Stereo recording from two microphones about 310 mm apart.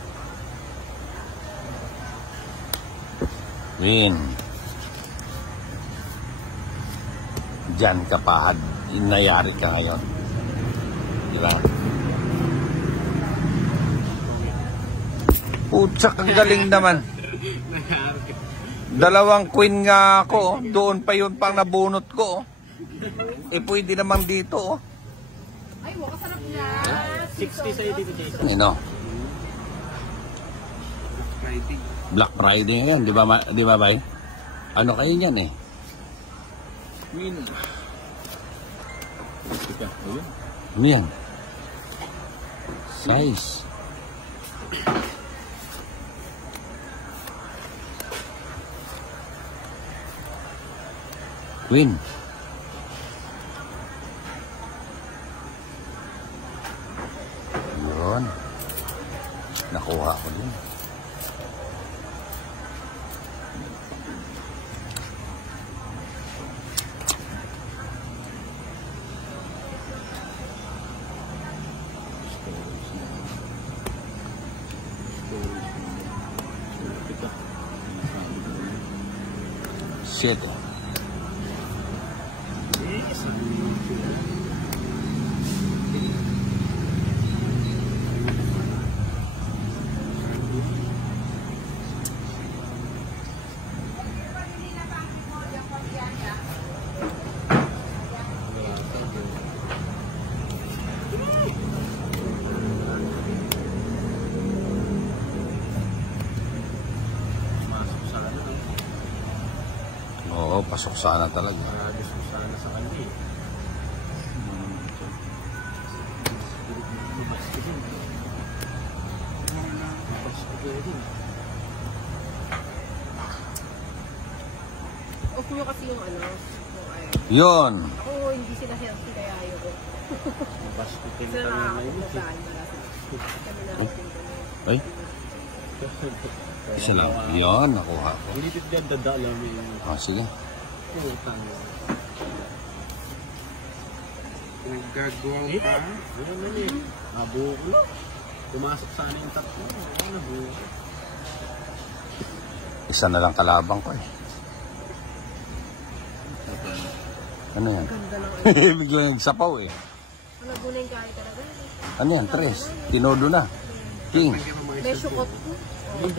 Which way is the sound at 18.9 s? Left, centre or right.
Centre.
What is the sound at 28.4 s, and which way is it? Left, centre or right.
A man's voice, centre.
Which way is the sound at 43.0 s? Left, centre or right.
Centre.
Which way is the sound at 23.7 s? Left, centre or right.
Centre.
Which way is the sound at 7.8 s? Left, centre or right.
Centre.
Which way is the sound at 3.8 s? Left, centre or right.
Centre.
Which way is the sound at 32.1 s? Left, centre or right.
Centre.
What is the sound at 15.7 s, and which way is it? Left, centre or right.
Speech, centre.